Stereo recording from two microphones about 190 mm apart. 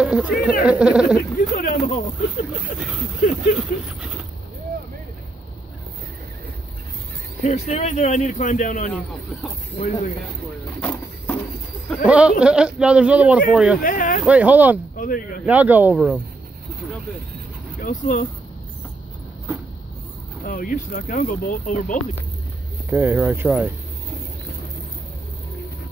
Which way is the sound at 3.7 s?
45° left (ahead or behind).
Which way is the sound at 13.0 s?
5° right (ahead or behind).